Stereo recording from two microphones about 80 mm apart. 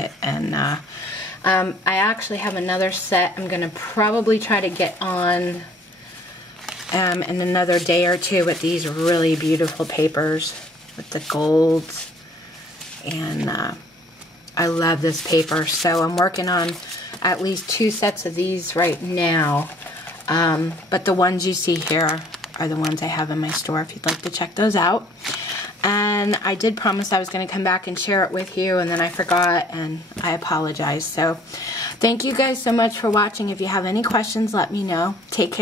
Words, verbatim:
And uh, um, I actually have another set I'm going to probably try to get on um, in another day or two with these really beautiful papers with the golds. And uh, I love this paper. So I'm working on at least two sets of these right now. Um, but the ones you see here are the ones I have in my store if you'd like to check those out. And I did promise I was going to come back and share it with you, and then I forgot, and I apologize. So thank you guys so much for watching. If you have any questions, let me know. Take care.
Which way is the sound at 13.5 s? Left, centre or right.
Left.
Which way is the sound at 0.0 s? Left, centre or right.
Left.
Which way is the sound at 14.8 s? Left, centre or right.
Left.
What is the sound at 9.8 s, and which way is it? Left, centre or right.
Speech, left.